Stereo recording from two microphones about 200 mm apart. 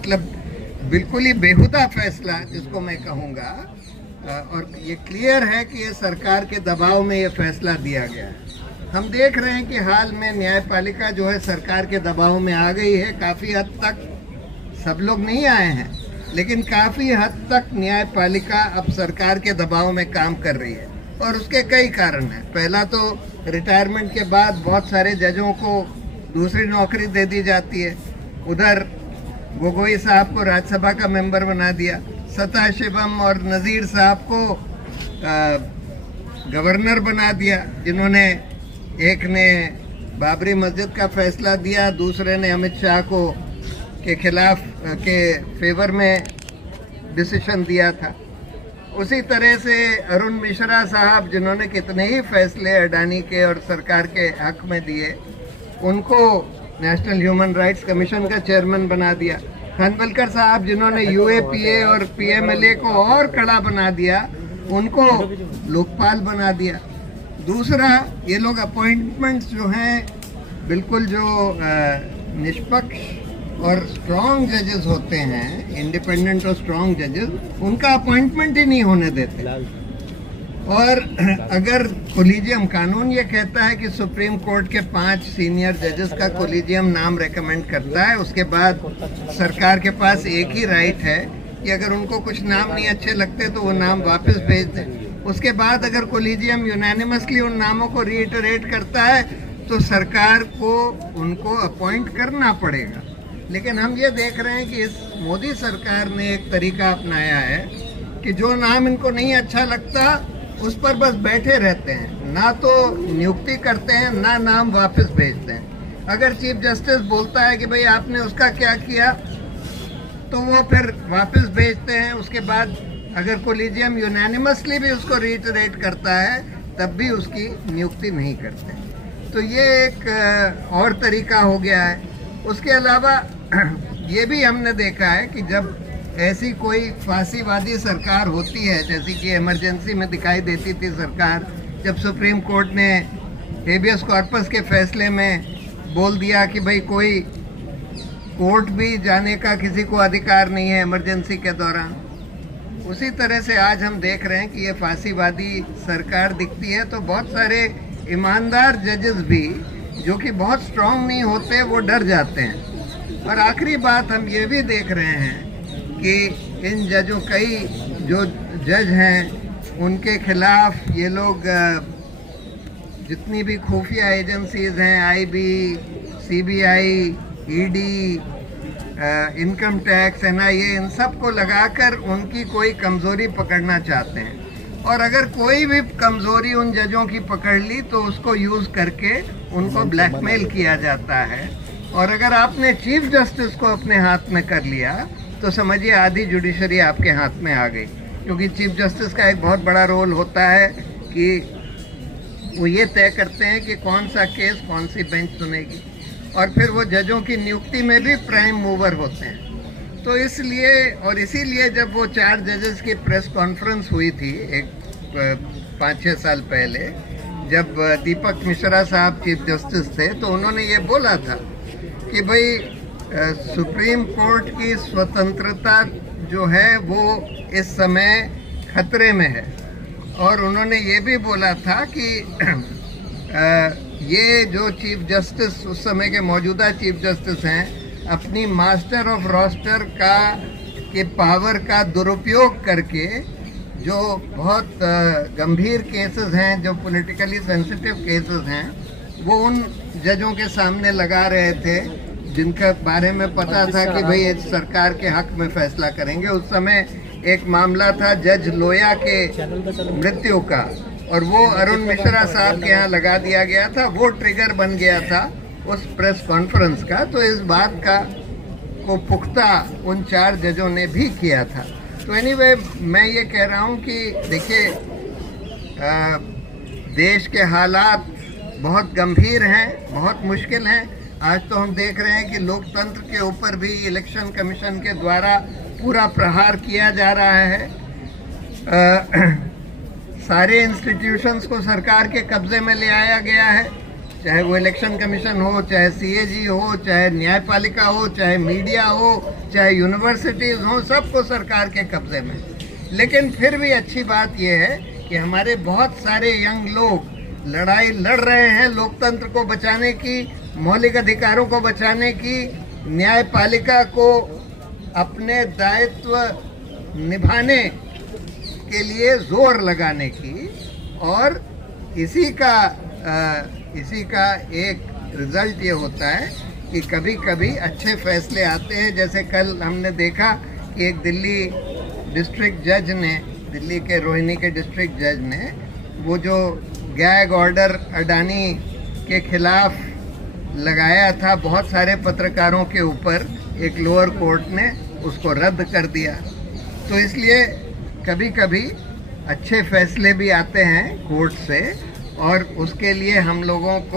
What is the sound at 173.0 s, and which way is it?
Speech, 55° left (ahead or behind).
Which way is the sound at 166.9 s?
60° left (ahead or behind).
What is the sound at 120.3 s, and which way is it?
A man's voice, 55° left (ahead or behind).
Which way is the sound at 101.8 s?
60° left (ahead or behind).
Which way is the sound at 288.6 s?
60° left (ahead or behind).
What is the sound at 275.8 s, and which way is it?
Speech, 55° left (ahead or behind).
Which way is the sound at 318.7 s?
55° left (ahead or behind).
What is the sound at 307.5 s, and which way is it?
A man's voice, 60° left (ahead or behind).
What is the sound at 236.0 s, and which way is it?
Speech, 55° left (ahead or behind).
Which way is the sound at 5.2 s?
55° left (ahead or behind).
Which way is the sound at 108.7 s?
50° left (ahead or behind).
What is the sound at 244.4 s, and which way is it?
Speech, 55° left (ahead or behind).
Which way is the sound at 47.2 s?
55° left (ahead or behind).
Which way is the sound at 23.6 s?
55° left (ahead or behind).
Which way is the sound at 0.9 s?
55° left (ahead or behind).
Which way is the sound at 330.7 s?
60° left (ahead or behind).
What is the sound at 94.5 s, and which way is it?
A woman's voice, 50° left (ahead or behind).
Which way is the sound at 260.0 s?
55° left (ahead or behind).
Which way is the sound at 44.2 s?
55° left (ahead or behind).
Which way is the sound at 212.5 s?
55° left (ahead or behind).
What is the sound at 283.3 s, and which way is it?
A man's voice, 65° left (ahead or behind).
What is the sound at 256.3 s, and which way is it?
Speech, 60° left (ahead or behind).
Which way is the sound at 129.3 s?
60° left (ahead or behind).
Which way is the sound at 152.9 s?
55° left (ahead or behind).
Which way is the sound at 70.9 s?
55° left (ahead or behind).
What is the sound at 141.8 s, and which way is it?
Speech, 55° left (ahead or behind).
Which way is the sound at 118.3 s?
50° left (ahead or behind).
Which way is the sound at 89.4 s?
60° left (ahead or behind).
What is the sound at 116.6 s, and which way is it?
A woman's voice, 50° left (ahead or behind).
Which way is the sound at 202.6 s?
55° left (ahead or behind).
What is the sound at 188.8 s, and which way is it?
Speech, 55° left (ahead or behind).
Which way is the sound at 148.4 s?
60° left (ahead or behind).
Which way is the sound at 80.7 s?
55° left (ahead or behind).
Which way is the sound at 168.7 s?
60° left (ahead or behind).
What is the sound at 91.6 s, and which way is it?
Speech, 50° left (ahead or behind).